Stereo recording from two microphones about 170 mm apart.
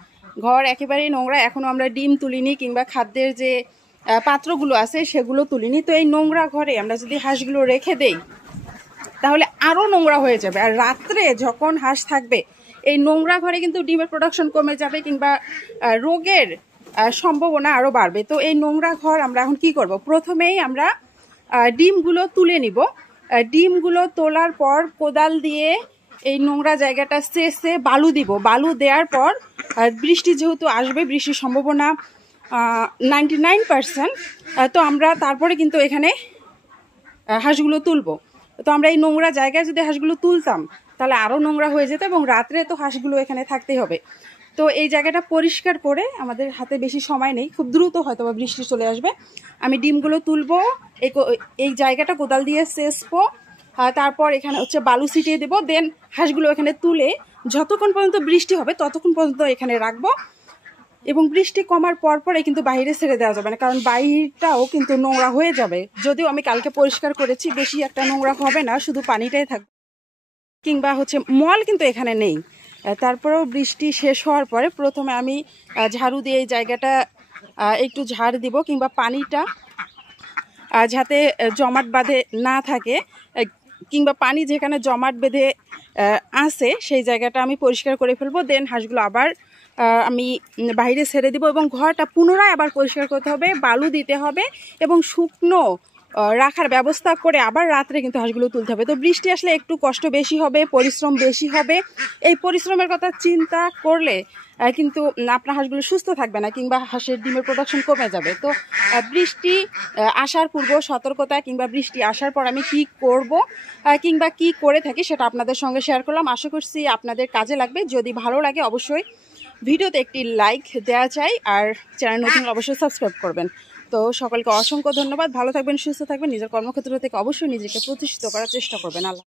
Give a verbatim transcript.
ঘর একেবারেই নোংরা। এখনও আমরা ডিম তুলিনি কিংবা খাদ্যের যে পাত্রগুলো আছে সেগুলো তুলিনি। তো এই নোংরা ঘরে আমরা যদি হাঁসগুলো রেখে দেই তাহলে আরও নোংরা হয়ে যাবে। আর রাত্রে যখন হাঁস থাকবে এই নোংরা ঘরে কিন্তু ডিমের প্রোডাকশন কমে যাবে কিংবা রোগের সম্ভাবনা আরও বাড়বে। তো এই নোংরা ঘর আমরা এখন কি করব, প্রথমেই আমরা ডিমগুলো তুলে নিব। ডিমগুলো তোলার পর কোদাল দিয়ে এই নোংরা জায়গাটা চেষে বালু দিব। বালু দেওয়ার পর বৃষ্টি যেহেতু আসবে, বৃষ্টির সম্ভাবনা নাইনটি নাইন পার্সেন্ট, তো আমরা তারপরে কিন্তু এখানে হাঁসগুলো তুলব। তো আমরা এই নোংরা জায়গায় যদি হাঁসগুলো তুলতাম তাহলে আরও নোংরা হয়ে যেত এবং রাত্রে তো হাঁসগুলো এখানে থাকতেই হবে। তো এই জায়গাটা পরিষ্কার করে, আমাদের হাতে বেশি সময় নেই, খুব দ্রুত হয়তো বা বৃষ্টি চলে আসবে, আমি ডিমগুলো তুলবো, এই এই জায়গাটা কোদাল দিয়ে চেষবো, তারপর এখানে হচ্ছে বালু ছিটিয়ে দেবো, দেন হাঁসগুলো এখানে তুলে যতক্ষণ পর্যন্ত বৃষ্টি হবে ততক্ষণ পর্যন্ত এখানে রাখবো। এবং বৃষ্টি কমার পর পরে কিন্তু বাইরে ছেড়ে দেওয়া যাবে না, কারণ বাইরটাও কিন্তু নোংরা হয়ে যাবে। যদিও আমি কালকে পরিষ্কার করেছি, বেশি একটা নোংরা হবে না, শুধু পানিটাই থাকবে, কিংবা হচ্ছে মল কিন্তু এখানে নেই। তারপরেও বৃষ্টি শেষ হওয়ার পরে প্রথমে আমি ঝাড়ু দিয়ে এই জায়গাটা একটু ঝাড় দিব, কিংবা পানিটা যাতে জমাট বাঁধে না থাকে, কিংবা পানি যেখানে জমাট বেঁধে আছে সেই জায়গাটা আমি পরিষ্কার করে ফেলবো। দেন হাঁসগুলো আবার আমি বাইরে ছেড়ে দিব এবং ঘরটা পুনরায় আবার পরিষ্কার করতে হবে, বালু দিতে হবে এবং শুকনো রাখার ব্যবস্থা করে আবার রাত্রে কিন্তু হাঁসগুলো তুলতে হবে। তো বৃষ্টি আসলে একটু কষ্ট বেশি হবে, পরিশ্রম বেশি হবে। এই পরিশ্রমের কথা চিন্তা করলে কিন্তু আপনার হাঁসগুলো সুস্থ থাকবে না, কিংবা হাঁসের ডিমের প্রোডাকশন কমে যাবে। তো বৃষ্টি আসার পূর্ব সতর্কতা কিংবা বৃষ্টি আসার পর আমি কি করব কিংবা কি করে থাকি সেটা আপনাদের সঙ্গে শেয়ার করলাম। আশা করছি আপনাদের কাজে লাগবে। যদি ভালো লাগে অবশ্যই ভিডিওতে একটি লাইক দেওয়া চাই, আর চ্যানেল নতুন অবশ্যই সাবস্ক্রাইব করবেন। তো সকলকে অসংখ্য ধন্যবাদ। ভালো থাকবেন, সুস্থ থাকবেন, নিজের কর্মক্ষেত্র থেকে অবশ্যই নিজেকে প্রতিষ্ঠিত করার চেষ্টা করবেন। আল্লাহ।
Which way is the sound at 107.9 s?
5° left (ahead or behind).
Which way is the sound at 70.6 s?
5° right (ahead or behind).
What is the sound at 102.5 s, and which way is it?
Speech, 5° right (ahead or behind).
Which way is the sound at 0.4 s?
Centre (ahead or behind).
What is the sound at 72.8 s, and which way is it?
Speech, 15° right (ahead or behind).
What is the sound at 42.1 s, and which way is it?
A woman's voice, 20° right (ahead or behind).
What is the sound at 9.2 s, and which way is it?
A woman's voice, 10° right (ahead or behind).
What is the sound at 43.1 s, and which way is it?
A woman's voice, 15° right (ahead or behind).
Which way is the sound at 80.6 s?
Centre (ahead or behind).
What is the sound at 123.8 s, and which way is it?
Speech, 5° right (ahead or behind).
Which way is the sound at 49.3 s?
10° right (ahead or behind).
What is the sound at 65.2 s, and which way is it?
Speech, 10° right (ahead or behind).